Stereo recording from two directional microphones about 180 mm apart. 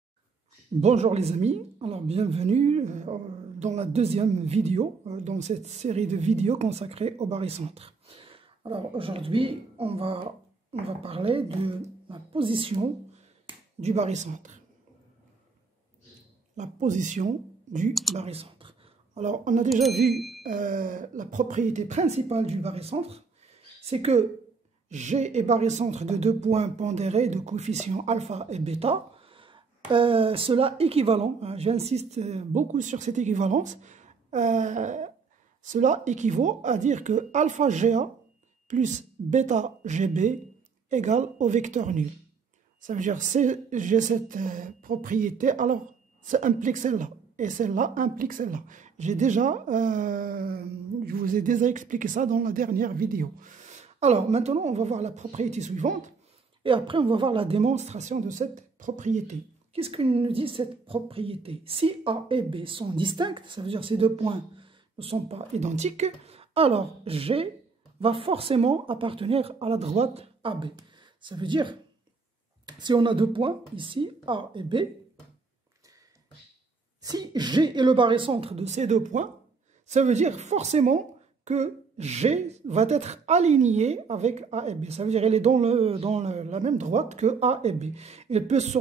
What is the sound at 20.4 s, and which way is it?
Speech, 50° right (ahead or behind).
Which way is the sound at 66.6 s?
30° right (ahead or behind).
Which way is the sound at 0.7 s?
35° right (ahead or behind).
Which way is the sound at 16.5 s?
40° right (ahead or behind).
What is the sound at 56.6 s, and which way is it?
Speech, 30° right (ahead or behind).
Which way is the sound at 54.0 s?
35° right (ahead or behind).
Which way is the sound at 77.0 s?
20° right (ahead or behind).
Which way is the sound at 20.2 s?
Centre (ahead or behind).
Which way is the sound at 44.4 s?
50° right (ahead or behind).